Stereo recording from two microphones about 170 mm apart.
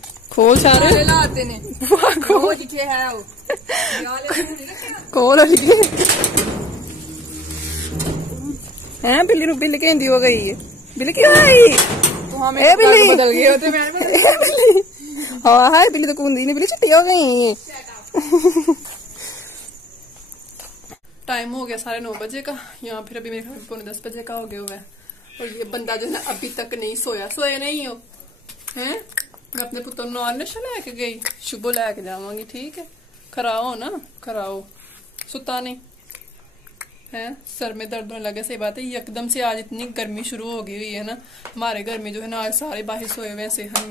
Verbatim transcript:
खोल सारे लाते ने वो लिखे है वो खोल लिखे हैं बिल्ली रू बिल्ली कहती हो गई है बिल्ली क्यों आई ए बिल्ली बदल गई होते मैं बिल्ली हाँ है बिल्ली तो कूदी नहीं बिल्ली चिट्टी हो गई। टाइम हो गया साढ़े नौ बजे का यहाँ फिर अभी मेरे ख्याल पौने दस बजे का हो गया हुआ है और ये बंदा जो है ना अभी तक नहीं सोया सोया नहीं हो हैं। मैं अपने पुत्र नॉन नशा लैके गई शुभ लैके जावांगी ठीक है खराओ ना खराओ सुता नहीं है सर में दर्द होने लगे। सही बात है एकदम से आज इतनी गर्मी शुरू हो गई हुई है ना हमारे घर में जो है ना आज सारे बाहर सोए हुए से हम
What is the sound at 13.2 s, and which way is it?
Speech, 45° right (ahead or behind).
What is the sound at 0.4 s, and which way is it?
A woman's voice, 40° left (ahead or behind).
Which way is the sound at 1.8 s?
10° left (ahead or behind).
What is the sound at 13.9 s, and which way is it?
Speech, 20° left (ahead or behind).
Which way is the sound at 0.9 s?
80° right.